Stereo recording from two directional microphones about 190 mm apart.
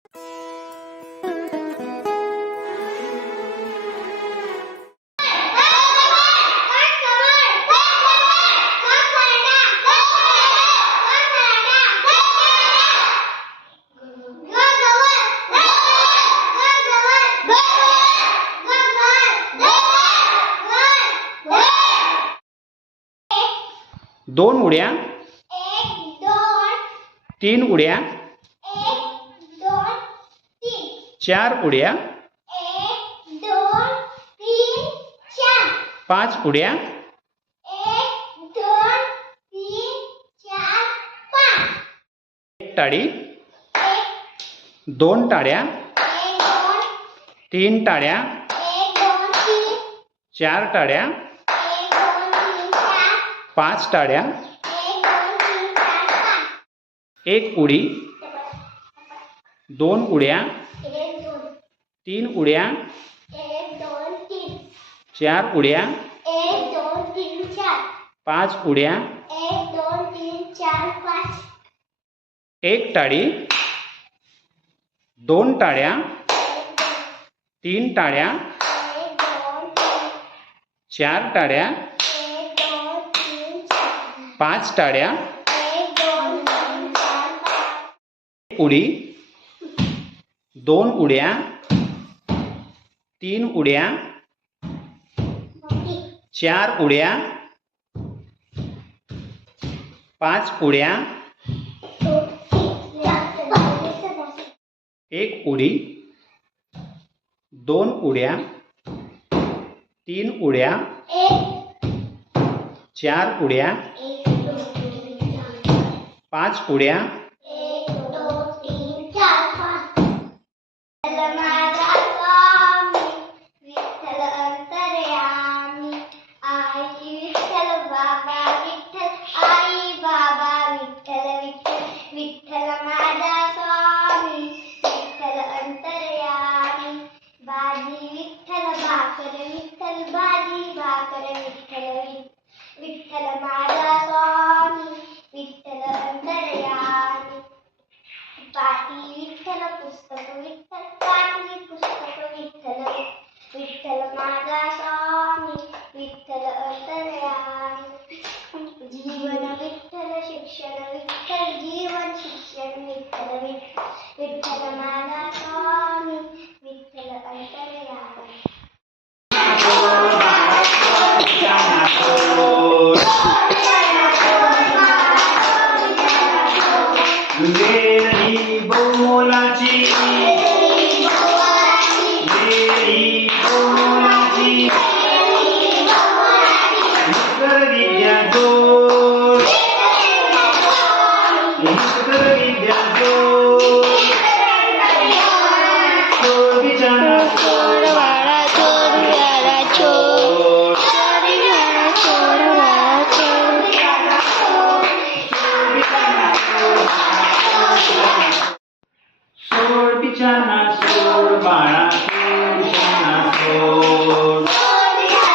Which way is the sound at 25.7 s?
Centre (ahead or behind).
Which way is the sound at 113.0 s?
Centre (ahead or behind).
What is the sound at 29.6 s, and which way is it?
Hands, 20° left (ahead or behind).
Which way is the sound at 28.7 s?
Centre (ahead or behind).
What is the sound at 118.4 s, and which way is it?
Music, centre (ahead or behind).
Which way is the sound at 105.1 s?
Centre (ahead or behind).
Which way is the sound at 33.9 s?
Centre (ahead or behind).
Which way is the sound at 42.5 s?
5° left (ahead or behind).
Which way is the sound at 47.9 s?
5° left (ahead or behind).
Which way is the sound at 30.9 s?
Centre (ahead or behind).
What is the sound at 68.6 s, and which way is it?
Child singing, 5° left (ahead or behind).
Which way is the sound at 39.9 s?
Centre (ahead or behind).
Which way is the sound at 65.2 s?
5° left (ahead or behind).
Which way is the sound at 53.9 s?
5° left (ahead or behind).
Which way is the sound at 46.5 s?
Centre (ahead or behind).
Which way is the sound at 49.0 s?
Centre (ahead or behind).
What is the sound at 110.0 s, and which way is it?
Speech, centre (ahead or behind).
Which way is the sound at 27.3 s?
Centre (ahead or behind).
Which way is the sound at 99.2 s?
Centre (ahead or behind).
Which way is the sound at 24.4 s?
Centre (ahead or behind).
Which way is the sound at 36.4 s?
5° left (ahead or behind).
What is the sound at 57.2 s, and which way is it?
Speech, centre (ahead or behind).